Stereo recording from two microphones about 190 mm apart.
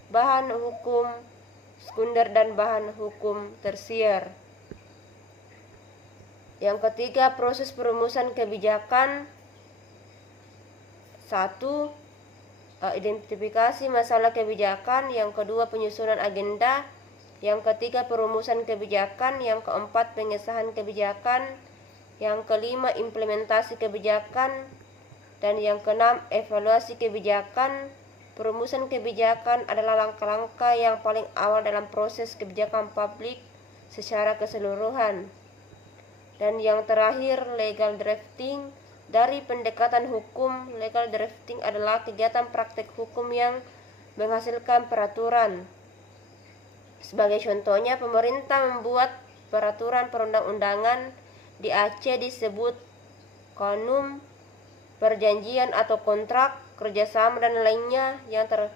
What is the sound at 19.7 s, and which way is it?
A woman's voice, 20° left (ahead or behind).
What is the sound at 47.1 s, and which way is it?
A woman's voice, 20° left (ahead or behind).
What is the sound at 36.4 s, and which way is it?
A woman's voice, 15° left (ahead or behind).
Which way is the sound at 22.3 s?
20° left (ahead or behind).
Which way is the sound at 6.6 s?
20° left (ahead or behind).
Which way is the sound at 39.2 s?
15° left (ahead or behind).